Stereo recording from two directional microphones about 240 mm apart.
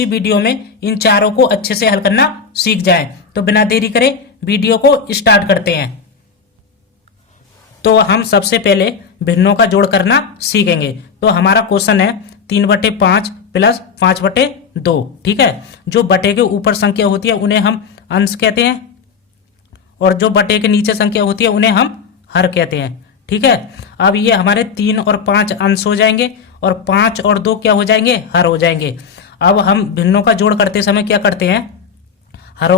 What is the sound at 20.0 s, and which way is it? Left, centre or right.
Speech, left.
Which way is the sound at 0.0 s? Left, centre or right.
Left.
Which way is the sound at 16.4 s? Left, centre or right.
Left.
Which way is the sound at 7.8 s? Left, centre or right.
Left.